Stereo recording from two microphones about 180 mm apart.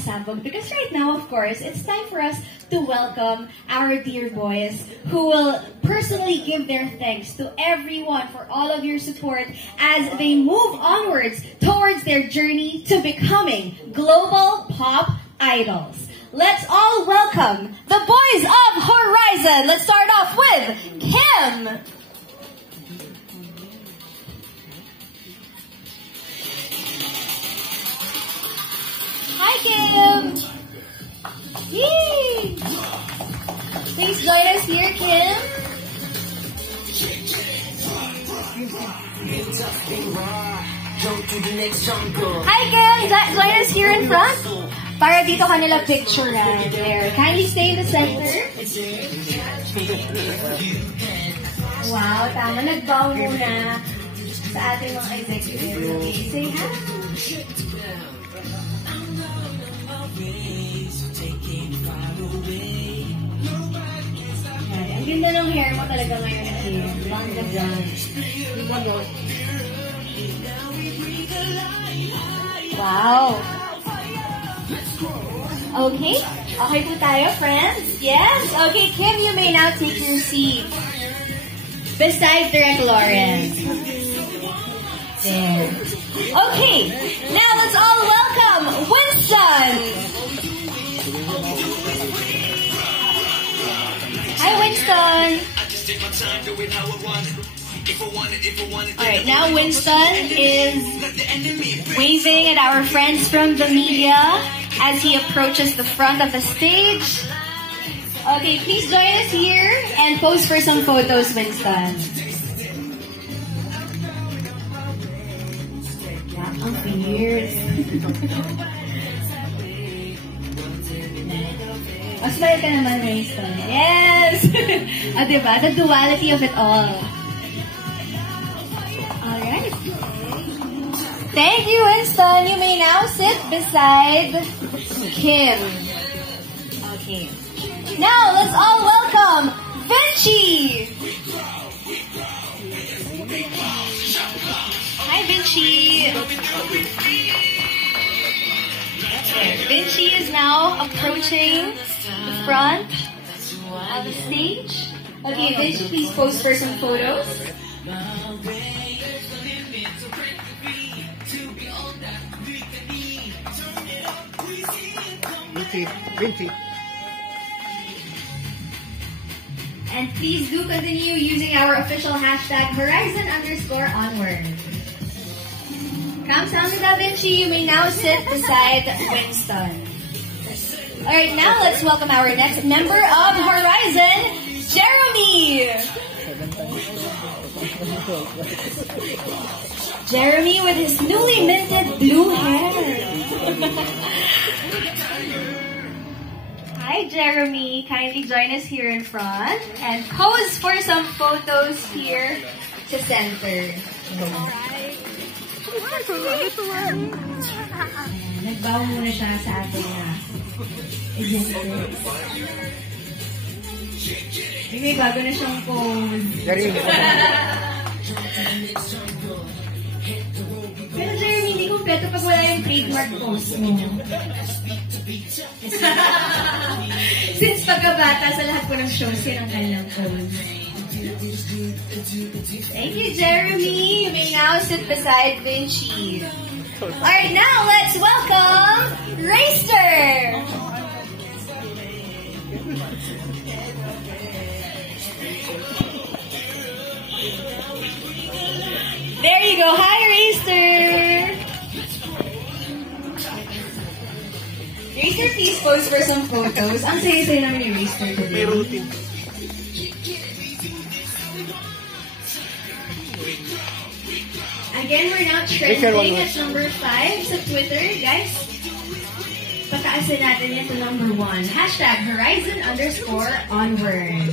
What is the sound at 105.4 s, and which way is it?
A woman's voice, 35° right (ahead or behind).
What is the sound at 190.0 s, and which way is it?
A woman's voice, 35° right (ahead or behind).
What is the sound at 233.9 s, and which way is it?
Speech, 35° left (ahead or behind).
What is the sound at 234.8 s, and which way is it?
A woman's voice, 15° right (ahead or behind).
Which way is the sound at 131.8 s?
15° right (ahead or behind).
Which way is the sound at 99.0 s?
40° right (ahead or behind).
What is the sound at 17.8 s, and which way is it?
A woman's voice, 25° right (ahead or behind).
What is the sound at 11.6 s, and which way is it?
A woman's voice, 45° left (ahead or behind).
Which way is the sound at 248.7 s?
35° right (ahead or behind).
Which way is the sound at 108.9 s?
40° left (ahead or behind).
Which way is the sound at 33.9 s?
25° right (ahead or behind).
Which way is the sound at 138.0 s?
25° right (ahead or behind).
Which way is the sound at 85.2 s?
30° right (ahead or behind).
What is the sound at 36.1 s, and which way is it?
Music, 25° right (ahead or behind).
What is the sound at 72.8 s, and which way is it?
A woman's voice, 30° left (ahead or behind).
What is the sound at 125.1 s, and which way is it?
A woman's voice, 50° left (ahead or behind).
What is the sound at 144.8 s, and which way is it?
Music, 35° right (ahead or behind).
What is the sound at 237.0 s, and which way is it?
A woman's voice, 50° right (ahead or behind).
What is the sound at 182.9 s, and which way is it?
Music, 25° right (ahead or behind).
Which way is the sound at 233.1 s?
55° left (ahead or behind).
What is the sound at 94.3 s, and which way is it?
Music, 40° right (ahead or behind).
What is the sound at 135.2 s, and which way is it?
A woman's voice, 25° right (ahead or behind).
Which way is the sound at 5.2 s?
35° left (ahead or behind).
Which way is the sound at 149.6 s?
35° right (ahead or behind).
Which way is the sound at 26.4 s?
35° right (ahead or behind).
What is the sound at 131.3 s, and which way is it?
A woman's voice, centre (ahead or behind).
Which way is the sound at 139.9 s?
25° right (ahead or behind).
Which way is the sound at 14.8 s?
35° left (ahead or behind).